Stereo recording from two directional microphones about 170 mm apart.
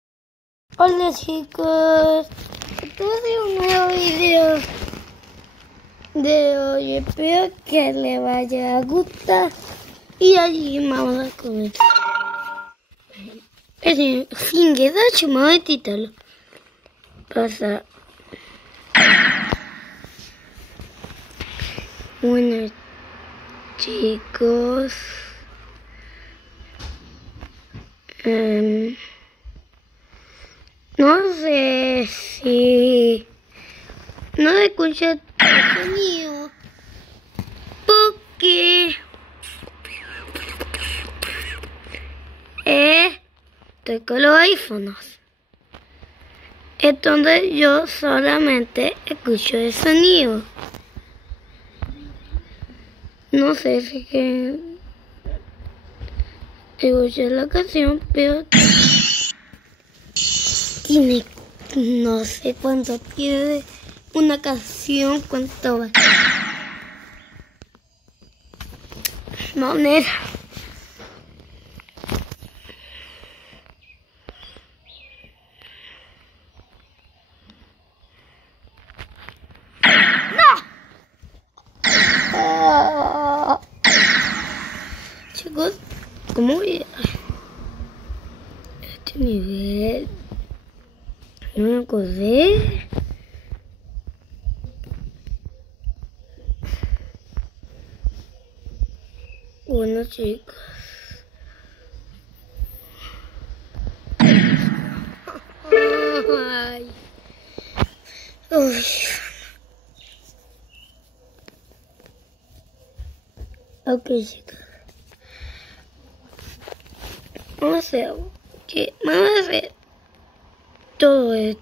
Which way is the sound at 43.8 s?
5° left (ahead or behind).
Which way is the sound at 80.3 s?
5° left (ahead or behind).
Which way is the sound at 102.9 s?
15° left (ahead or behind).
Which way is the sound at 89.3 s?
25° left (ahead or behind).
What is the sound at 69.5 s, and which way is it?
Speech, centre (ahead or behind).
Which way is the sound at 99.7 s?
10° left (ahead or behind).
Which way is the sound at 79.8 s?
5° right (ahead or behind).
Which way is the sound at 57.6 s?
10° left (ahead or behind).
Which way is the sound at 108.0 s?
15° left (ahead or behind).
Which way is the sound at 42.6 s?
5° right (ahead or behind).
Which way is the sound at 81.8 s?
10° right (ahead or behind).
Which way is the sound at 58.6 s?
80° right.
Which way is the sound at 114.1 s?
20° right (ahead or behind).